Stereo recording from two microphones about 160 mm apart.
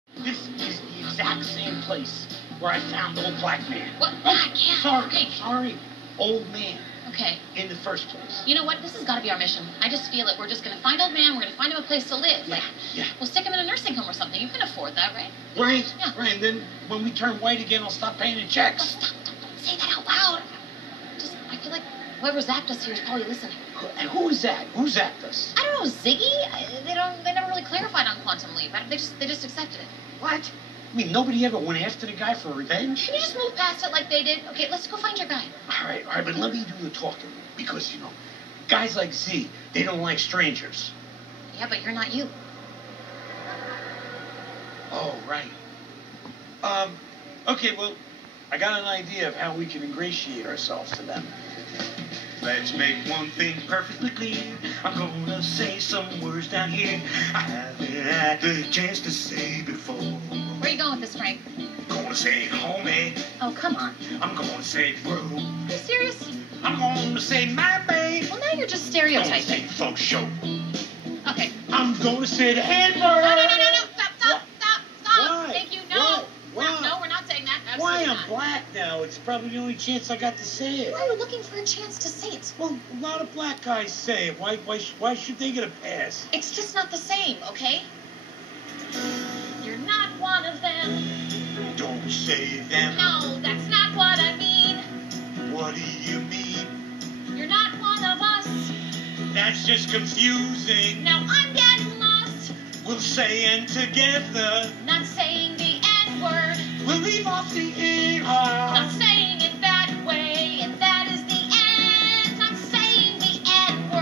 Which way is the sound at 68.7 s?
5° right (ahead or behind).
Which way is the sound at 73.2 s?
Centre (ahead or behind).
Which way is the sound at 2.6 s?
15° right (ahead or behind).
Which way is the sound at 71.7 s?
5° right (ahead or behind).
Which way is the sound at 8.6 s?
20° right (ahead or behind).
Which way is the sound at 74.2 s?
Centre (ahead or behind).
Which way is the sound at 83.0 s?
Centre (ahead or behind).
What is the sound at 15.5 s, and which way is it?
Speech, 15° right (ahead or behind).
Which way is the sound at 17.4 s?
15° right (ahead or behind).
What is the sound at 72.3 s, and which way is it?
Speech, centre (ahead or behind).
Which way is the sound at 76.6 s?
5° right (ahead or behind).